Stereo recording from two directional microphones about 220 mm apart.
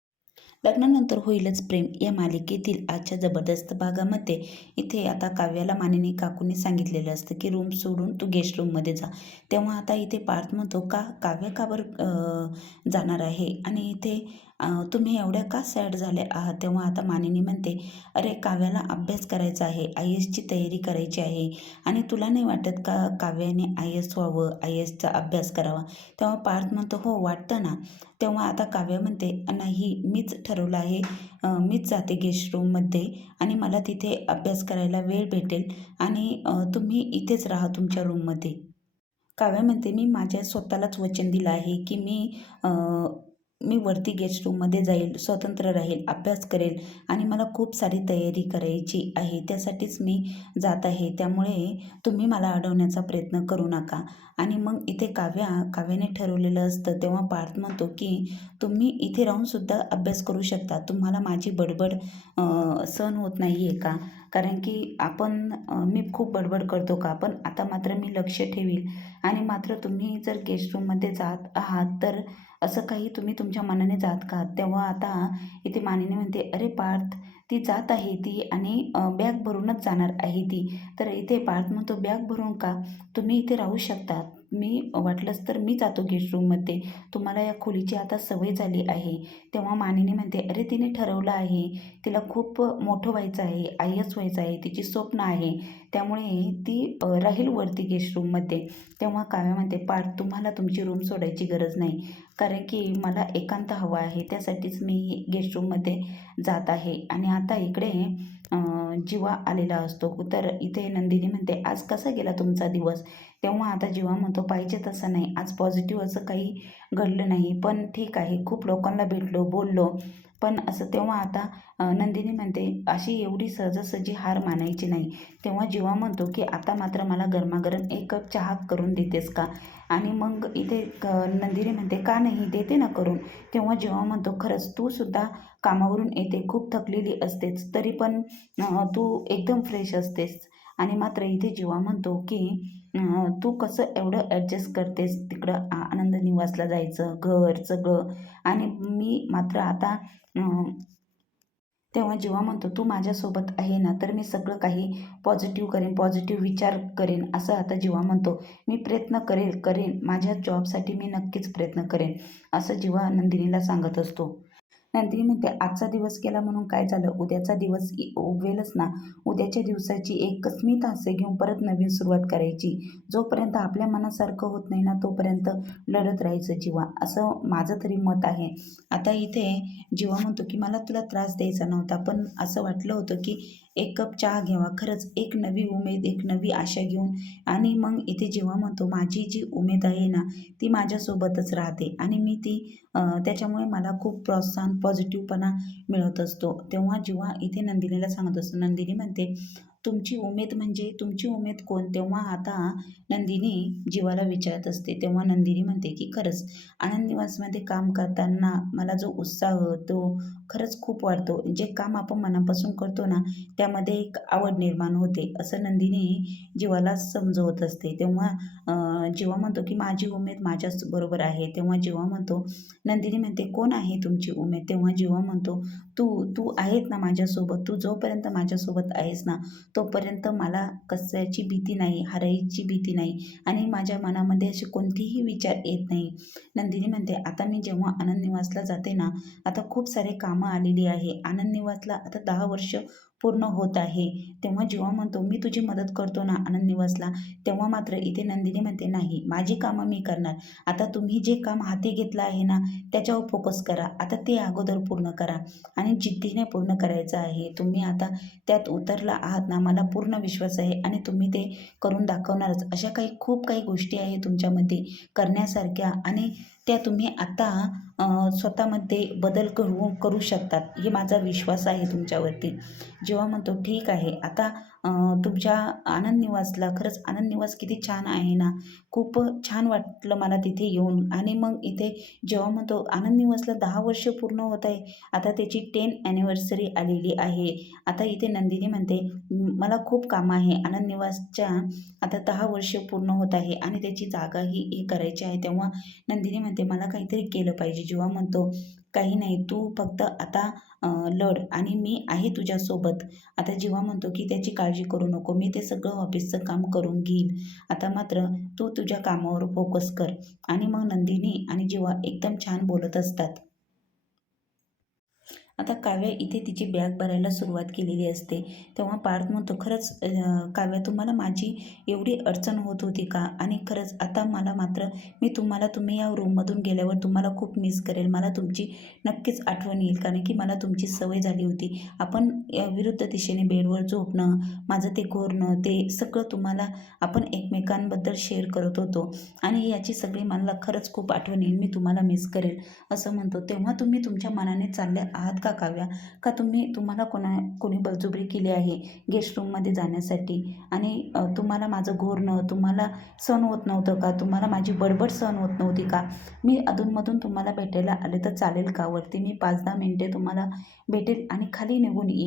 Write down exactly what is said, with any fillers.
लग्नानंतर होईलच प्रेम या मालिकेतील आजच्या जबरदस्त भागामध्ये इथे आता काव्याला मानिनी काकूंनी सांगितलेलं असतं की रूम सोडून तू गेस्ट रूममध्ये जा. तेव्हा आता इथे पार्थ म्हणतो का काव्य का बरं जाणार आहे आणि इथे तुम्ही एवढ्या का सॅड झाले आहात. तेव्हा आता मानिनी म्हणते अरे काव्याला अभ्यास करायचा आहे, आय एसची तयारी करायची आहे आणि तुला नाही वाटत का काव्याने आय एस व्हावं, आय एसचा अभ्यास करावा. तेव्हा पार्थ म्हणतो हो वाटतं ना. तेव्हा आता काव्य म्हणते नाही मीच ठरवलं आहे, मीच जाते गेस्ट रूममध्ये आणि मला तिथे अभ्यास करायला वेळ भेटेल आणि तुम्ही इथेच राहा तुमच्या रूममध्ये. काव्य म्हणते मी माझ्या स्वतःलाच वचन दिलं आहे की मी मी वरती गेस्ट रूममध्ये जाईल, स्वतंत्र राहील, अभ्यास करेल आणि मला खूप सारी तयारी करायची आहे, त्यासाठीच मी जात आहे. त्यामुळे तुम्ही मला अडवण्याचा प्रयत्न करू नका. आणि मग इथे काव्या काव्याने ठरवलेलं असतं. तेव्हा पार्थ म्हणतो की तुम्ही इथे राहूनसुद्धा अभ्यास करू शकता, तुम्हाला माझी बडबड सहन होत नाही आहे का. कारण की आपण मी खूप बडबड करतो का, पण आता मात्र मी लक्ष ठेवील आणि मात्र तुम्ही जर गेस्ट रूममध्ये जात आहात तर असं काही तुम्ही तुमच्या मनाने जात का. तेव्हा आता इथे मानिनी म्हणते अरे पार्थ ती जात आहे ती आणि बॅग भरूनच जाणार आहे ती. तर इथे पार्थ म्हणतो बॅग भरून का, तुम्ही इथे राहू शकता, मी वाटलंच तर मी जातो गेस्ट रूममध्ये, तुम्हाला या खोलीची आता सवय झाली आहे. तेव्हा मानिनी म्हणते अरे तिने ठरवलं आहे, तिला खूप मोठं व्हायचं आहे, आय एस व्हायचं आहे, तिची स्वप्न आहे, त्यामुळे ती राहील वरती गेस्ट रूममध्ये. तेव्हा काव्य म्हणते पार्थ तुम्हाला तुमची रूम सोडायची गरज नाही, कारण की मला एकांत हवा आहे, त्यासाठीच मी गेस्ट रूममध्ये जात आहे. आणि आता इकडे जीवा आलेला असतो. तर इथे नंदिनी म्हणते आज कसा गेला तुमचा दिवस. तेव्हा आता जीवा म्हणतो पाहिजे तसं नाही, आज पॉझिटिव्ह असं काही घडलं नाही, पण ठीक आहे खूप लोकांना भेटलो बोललो पण असं. तेव्हा आता नंदिनी म्हणते अशी एवढी सहजासहजी हार मानायची नाही. तेव्हा जीवा म्हणतो की आता मात्र मला गरमागरम एक कप चहा करून देतेस का. आणि मग इथे नंदिनी म्हणते का नाही, देते ना करून. तेव्हा जीवा म्हणतो खरंच तू सुद्धा कामावरून येते, खूप थकलेली असतेस, तरी पण तू एकदम फ्रेश असतेस. आणि मात्र इथे जीवा म्हणतो की तू कसं एवढं ॲडजस्ट करतेस तिकडं आनंद निवासला जायचं, घर सगळं, आणि मी मात्र आता. तेव्हा जीवा म्हणतो तू माझ्यासोबत आहे ना, तर मी सगळं काही पॉझिटिव्ह करेन, पॉझिटिव्ह विचार करेन, असं आता जीवा म्हणतो. मी प्रयत्न करेल करेन माझ्या जॉबसाठी मी नक्कीच प्रयत्न करेन, असं जीवा नंदिनीला सांगत असतो. नंदिनी म्हणते आजचा दिवस गेला म्हणून काय झालं, उद्याचा दिवस उगवेलच ना. उद्याच्या दिवसाची एक स्मित हास्य घेऊन परत नवीन सुरुवात करायची. जोपर्यंत आपल्या मनासारखं होत नाही ना तोपर्यंत लढत राहायचं जीवा, असं माझं तरी मत आहे. आता इथे जीवा म्हणतो की मला तुला त्रास द्यायचा नव्हता, पण असं वाटलं होतं की एक कप चहा घ्यावा. खरंच एक नवी उमेद, एक नवी आशा घेऊन. आणि मग इथे जेव्हा म्हणतो माझी जी उमेद आहे ना ती माझ्यासोबतच राहते आणि मी ती त्याच्यामुळे मला खूप प्रोत्साहन, पॉझिटिव्हपणा मिळत असतो. तेव्हा जेव्हा इथे नंदिनीला सांगत असतो, नंदिनी म्हणते तुमची उमेद म्हणजे तुमची उमेद कोण? तेव्हा आता नंदिनी जीवाला विचारत असते. तेव्हा नंदिनी म्हणते की खरंच आनंद निवासमध्ये काम करताना मला जो उत्साह तो खरंच खूप वाढतो. जे काम आपण मनापासून करतो ना त्यामध्ये एक आवड निर्माण होते असं नंदिनी जीवाला समजवत असते. तेव्हा जेव्हा म्हणतो की माझी उमेद माझ्याच बरोबर आहे. तेव्हा जेव्हा म्हणतो नंदिनी म्हणते कोण आहे तुमची उमेद? तेव्हा जेव्हा म्हणतो तू तू आहेत ना माझ्यासोबत, तू जोपर्यंत माझ्यासोबत आहेस ना तोपर्यंत मला कशाची भीती नाही, हरायची भीती नाही आणि माझ्या मनामध्ये असे कोणतेही विचार येत नाही. नंदिनी म्हणते आता मी जेव्हा आनंद निवासला जाते ना आता खूप सारे कामं आलेली आहे. आनंद निवासला आता दहा वर्ष पूर्ण होत आहे. तेव्हा जेव्हा म्हणतो मी तुझी मदत करतो ना आनंद निवासला, तेव्हा मात्र इथे नंदिनी म्हणते नाही, माझी कामं मी करणार. आता तुम्ही जे काम हाती घेतलं आहे ना त्याच्यावर फोकस करा. आता ते अगोदर पूर्ण करा आणि जिद्दीने पूर्ण करायचं आहे. तुम्ही आता त्यात उतरला आहात ना, मला पूर्ण विश्वास आहे आणि तुम्ही ते करून दाखवणारच. अशा काही खूप काही गोष्टी आहे तुमच्यामध्ये करण्यासारख्या आणि त्या तुम्ही आता स्वतःमध्ये बदल करू करू शकतात. हे माझा विश्वास आहे तुमच्यावरती. जेव्हा म्हणतो ठीक आहे आता तुमच्या आनंद निवासला, खरंच आनंद निवास किती छान आहे ना, खूप छान वाटलं मला तिथे येऊन. आणि मग इथे जेव्हा म्हणतो आनंद निवासला दहा वर्ष पूर्ण होत आहे, आता त्याची टेन ॲनिव्हर्सरी आलेली आहे. आता इथे नंदिनी म्हणते मला खूप कामं आहे आनंद निवासच्या, आता दहा वर्ष पूर्ण होत आहे आणि त्याची जागाही हे करायची आहे. तेव्हा नंदिनी म्हणते मला काहीतरी केलं पाहिजे. जेव्हा म्हणतो काही नाही, तू फक्त आता लढ आणि मी आहे तुझ्यासोबत. आता जेव्हा म्हणतो की त्याची काळजी करू नको, मी ते सगळं ऑफिसचं काम करून घेईन, आता मात्र तू तुझ्या कामावर फोकस कर. आणि मग नंदिनी आणि जेव्हा एकदम छान बोलत असतात. आता काव्या इथे तिची बॅग भरायला सुरुवात केलेली असते. तेव्हा पार्थ म्हणतो खरंच काव्या तुम्हाला माझी एवढी अडचण होत होती का? आणि खरंच आता मला मात्र मी तुम्हाला तुम्ही या रूममधून गेल्यावर तुम्हाला खूप मिस करेल. मला तुमची नक्कीच आठवण येईल कारण की मला तुमची सवय झाली होती. आपण विरुद्ध दिशेने बेडवर झोपणं, माझं ते घोरणं, ते सगळं तुम्हाला आपण एकमेकांबद्दल शेअर करत होतो आणि याची सगळी मला खरंच खूप आठवण येईल. मी तुम्हाला मिस करेल असं म्हणतो. तेव्हा तुम्ही तुमच्या मनाने चालले आहात का काव्या? का तुम्ही तुम्हाला कोणा कोणी बळजुबरी केली आहे गेस्ट रूममध्ये जाण्यासाठी आणि तुम्हाला माझं घोरणं तुम्हाला सहन होत नव्हतं का? तुम्हाला माझी बडबड सहन होत नव्हती का? मी अधूनमधून तुम्हाला भेटायला आले तर चालेल का? वरती मी पाच दहा मिनटे तुम्हाला भेटेल आणि खाली निघून येईल.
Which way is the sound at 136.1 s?
15° left (ahead or behind).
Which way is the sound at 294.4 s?
30° left (ahead or behind).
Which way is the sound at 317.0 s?
25° left (ahead or behind).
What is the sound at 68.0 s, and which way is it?
A woman's voice, 15° left (ahead or behind).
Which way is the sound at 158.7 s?
15° left (ahead or behind).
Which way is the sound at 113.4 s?
15° left (ahead or behind).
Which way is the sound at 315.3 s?
25° left (ahead or behind).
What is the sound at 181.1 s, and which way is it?
Speech, 20° left (ahead or behind).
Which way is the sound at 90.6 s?
20° left (ahead or behind).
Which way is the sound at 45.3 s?
25° left (ahead or behind).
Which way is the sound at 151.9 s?
20° left (ahead or behind).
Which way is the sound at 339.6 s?
20° left (ahead or behind).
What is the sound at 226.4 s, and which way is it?
A woman's voice, 20° left (ahead or behind).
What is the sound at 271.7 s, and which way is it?
A woman's voice, 20° left (ahead or behind).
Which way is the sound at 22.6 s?
30° left (ahead or behind).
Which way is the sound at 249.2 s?
20° left (ahead or behind).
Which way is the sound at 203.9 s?
20° left (ahead or behind).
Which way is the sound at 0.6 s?
30° left (ahead or behind).